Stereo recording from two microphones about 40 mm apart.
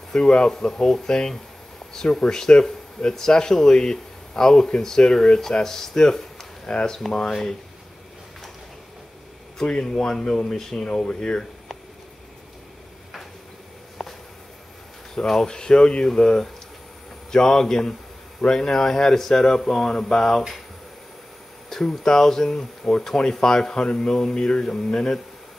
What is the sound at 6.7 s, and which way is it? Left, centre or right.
Speech, left.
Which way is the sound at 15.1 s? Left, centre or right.
Centre.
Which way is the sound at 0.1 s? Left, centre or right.
Left.